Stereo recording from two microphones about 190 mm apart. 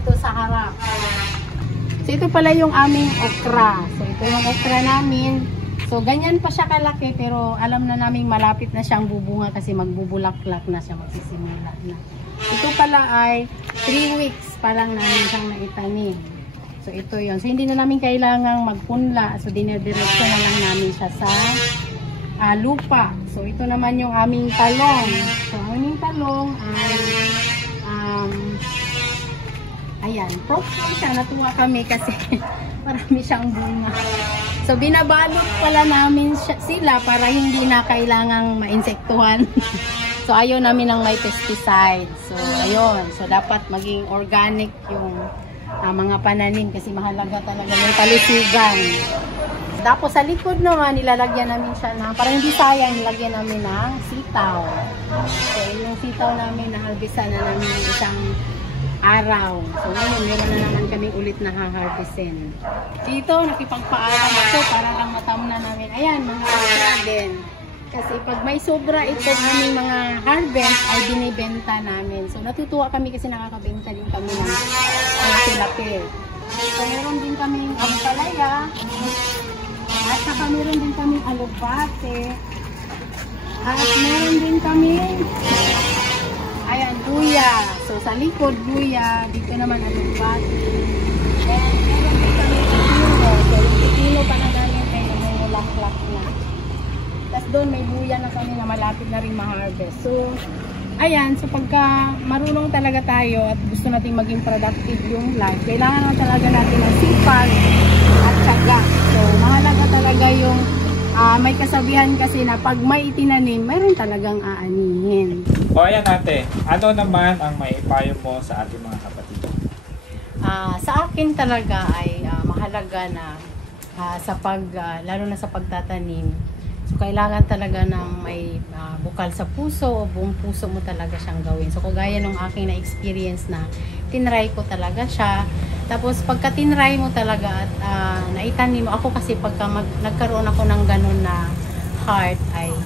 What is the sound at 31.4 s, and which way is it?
A woman's voice, 55° left (ahead or behind).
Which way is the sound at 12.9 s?
50° left (ahead or behind).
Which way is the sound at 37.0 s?
40° left (ahead or behind).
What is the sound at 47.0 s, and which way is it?
Speech, 30° left (ahead or behind).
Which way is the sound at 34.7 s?
50° left (ahead or behind).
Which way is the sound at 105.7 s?
20° left (ahead or behind).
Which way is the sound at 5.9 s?
30° left (ahead or behind).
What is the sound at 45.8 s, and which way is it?
Speech, 50° left (ahead or behind).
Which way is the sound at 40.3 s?
30° left (ahead or behind).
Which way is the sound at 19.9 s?
35° left (ahead or behind).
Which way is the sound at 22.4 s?
50° left (ahead or behind).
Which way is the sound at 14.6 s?
50° left (ahead or behind).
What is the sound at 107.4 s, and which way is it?
Speech, 40° left (ahead or behind).